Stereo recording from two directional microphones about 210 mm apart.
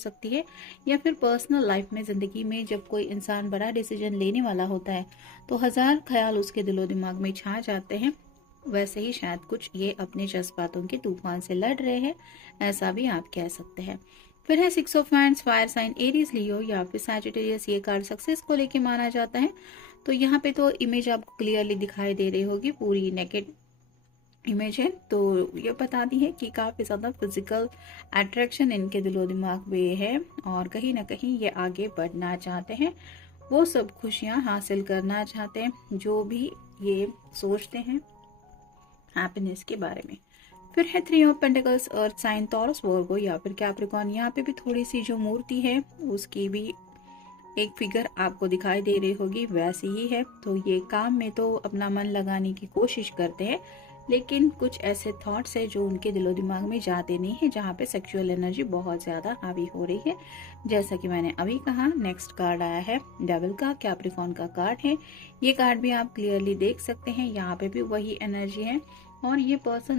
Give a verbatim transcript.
सकती है, या फिर पर्सनल लाइफ में, जिंदगी में जब कोई इंसान बड़ा डिसीजन लेने वाला होता है तो हजार ख्याल उसके दिलो दिमाग में छा जाते हैं। वैसे ही शायद कुछ ये अपने जज्बातों के तूफान से लड़ रहे हैं, ऐसा भी आप कह सकते हैं। फिर है six of wands, fire sign Aries, लियो या फिर सैजिटेरियस। ये कार्ड सक्सेस को लेके माना जाता है। तो यहाँ पे तो इमेज आपको क्लियरली दिखाई दे रही होगी, पूरी नेकेड इमेज है। तो ये बता दी है कि काफी ज्यादा फिजिकल अट्रैक्शन इनके दिलो दिमाग में है और कहीं ना कहीं ये आगे बढ़ना चाहते हैं, वो सब खुशियां हासिल करना चाहते हैं जो भी ये सोचते हैं हैप्पीनेस के बारे में। फिर है three of pentacles, earth sign, taurus, वर्गो या फिर कैप्रिकॉर्न। यहाँ पे भी थोड़ी सी जो मूर्ति है उसकी भी एक फिगर आपको दिखाई दे रही होगी, वैसी ही है। तो ये काम में तो अपना मन लगाने की कोशिश करते हैं, लेकिन कुछ ऐसे थॉट्स है जो उनके दिलो दिमाग में जाते नहीं है, जहाँ पे सेक्सुअल एनर्जी बहुत ज्यादा हावी हो रही है। जैसा कि मैंने अभी कहा, नेक्स्ट कार्ड आया है डेविल का, कैप्रिकॉर्न का कार्ड है। ये कार्ड भी आप क्लियरली देख सकते हैं, यहाँ पे भी वही एनर्जी है और ये पर्सन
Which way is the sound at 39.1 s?
50° left (ahead or behind).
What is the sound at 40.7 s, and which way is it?
A woman's voice, 45° left (ahead or behind).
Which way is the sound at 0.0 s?
50° left (ahead or behind).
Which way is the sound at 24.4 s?
45° left (ahead or behind).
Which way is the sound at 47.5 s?
45° left (ahead or behind).